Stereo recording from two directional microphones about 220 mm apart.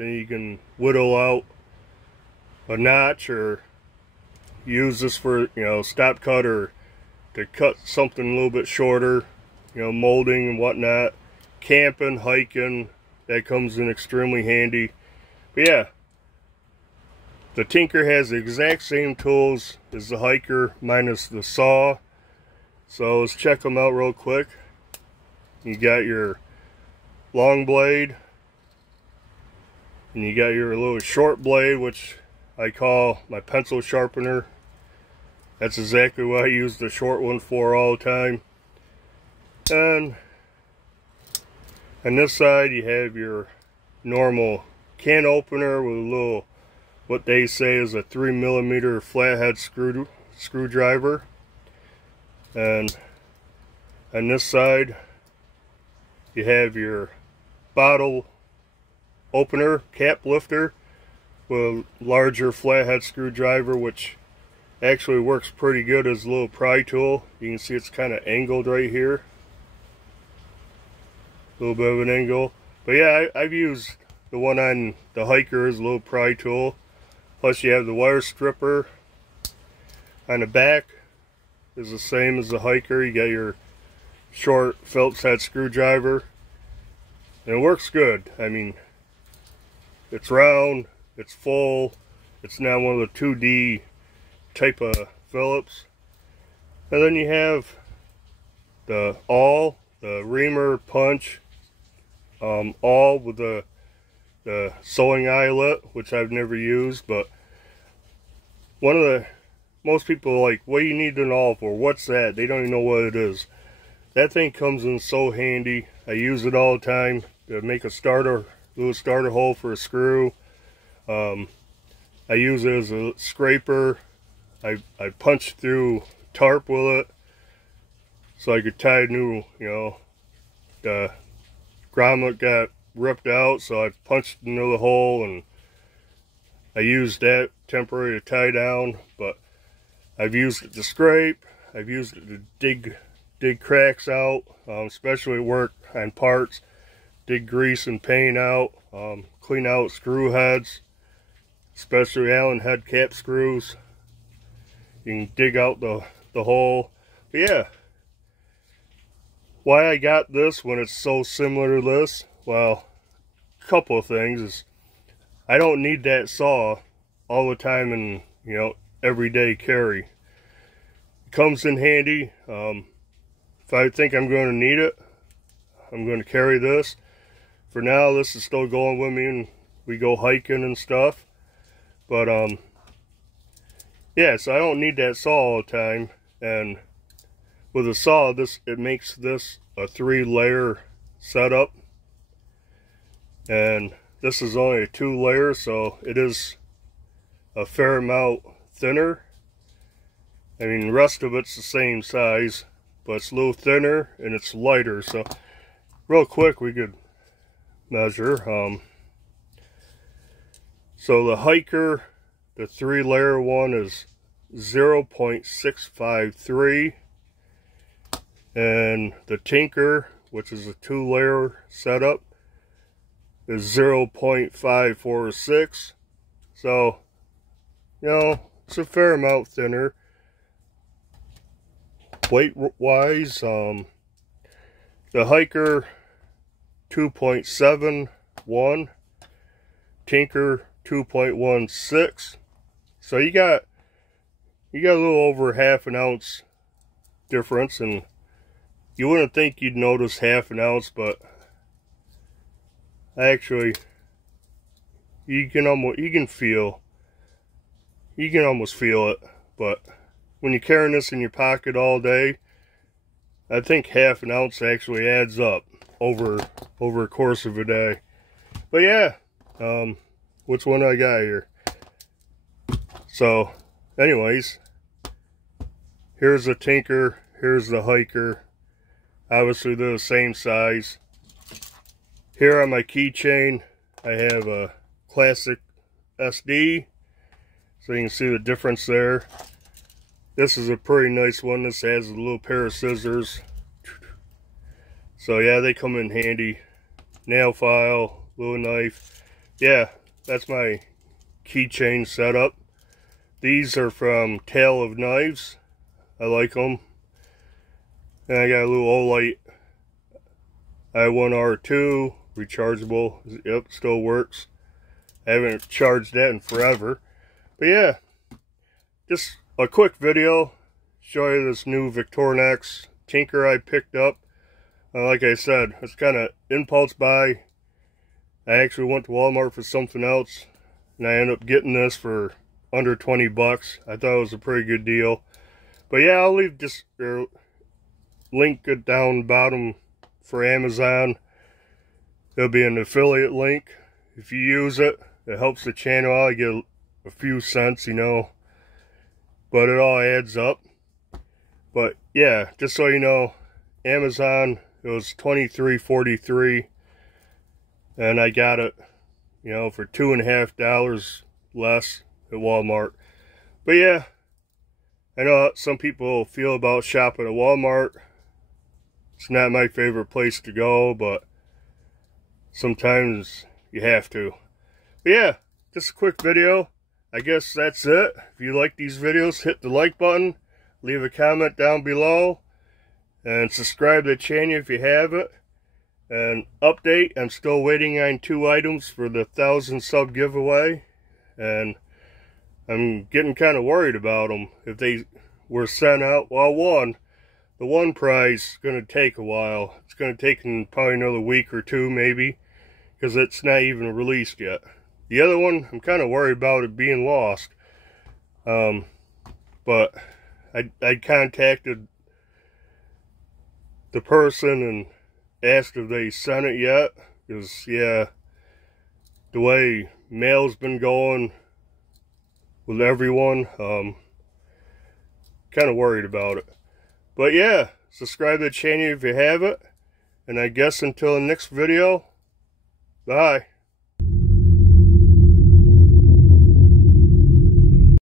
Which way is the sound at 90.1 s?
5° right (ahead or behind).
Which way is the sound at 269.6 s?
15° right (ahead or behind).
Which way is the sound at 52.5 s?
Centre (ahead or behind).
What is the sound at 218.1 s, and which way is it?
Speech, centre (ahead or behind).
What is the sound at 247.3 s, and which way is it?
Speech, 10° left (ahead or behind).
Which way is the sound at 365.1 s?
Centre (ahead or behind).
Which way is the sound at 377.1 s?
5° left (ahead or behind).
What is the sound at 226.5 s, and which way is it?
Speech, 5° left (ahead or behind).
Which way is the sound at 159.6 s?
5° left (ahead or behind).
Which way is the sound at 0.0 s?
5° right (ahead or behind).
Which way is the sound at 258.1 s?
Centre (ahead or behind).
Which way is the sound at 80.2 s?
5° right (ahead or behind).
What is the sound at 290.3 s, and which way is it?
Speech, 10° right (ahead or behind).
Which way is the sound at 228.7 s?
5° right (ahead or behind).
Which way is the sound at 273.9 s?
10° right (ahead or behind).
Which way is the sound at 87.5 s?
5° right (ahead or behind).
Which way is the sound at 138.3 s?
Centre (ahead or behind).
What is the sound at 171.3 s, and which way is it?
Speech, centre (ahead or behind).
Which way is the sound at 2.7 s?
10° right (ahead or behind).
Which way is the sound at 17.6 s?
Centre (ahead or behind).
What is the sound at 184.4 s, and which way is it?
Speech, centre (ahead or behind).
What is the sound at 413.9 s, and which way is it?
Speech, 5° right (ahead or behind).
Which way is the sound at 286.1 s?
5° right (ahead or behind).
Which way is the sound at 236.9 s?
10° right (ahead or behind).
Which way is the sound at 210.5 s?
10° right (ahead or behind).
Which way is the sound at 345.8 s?
Centre (ahead or behind).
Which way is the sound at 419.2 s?
5° right (ahead or behind).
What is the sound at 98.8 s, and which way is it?
Speech, centre (ahead or behind).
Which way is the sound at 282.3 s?
5° left (ahead or behind).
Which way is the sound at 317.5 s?
15° right (ahead or behind).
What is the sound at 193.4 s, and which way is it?
Speech, 5° right (ahead or behind).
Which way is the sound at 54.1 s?
5° right (ahead or behind).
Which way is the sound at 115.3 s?
Centre (ahead or behind).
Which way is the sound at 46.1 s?
5° left (ahead or behind).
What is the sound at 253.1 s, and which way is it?
Speech, 5° left (ahead or behind).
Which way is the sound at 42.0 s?
5° right (ahead or behind).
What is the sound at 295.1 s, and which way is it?
Speech, centre (ahead or behind).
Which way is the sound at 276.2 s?
Centre (ahead or behind).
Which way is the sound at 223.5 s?
10° right (ahead or behind).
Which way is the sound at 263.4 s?
5° right (ahead or behind).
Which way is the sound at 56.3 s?
5° right (ahead or behind).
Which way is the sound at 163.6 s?
5° left (ahead or behind).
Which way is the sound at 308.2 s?
Centre (ahead or behind).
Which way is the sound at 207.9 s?
15° left (ahead or behind).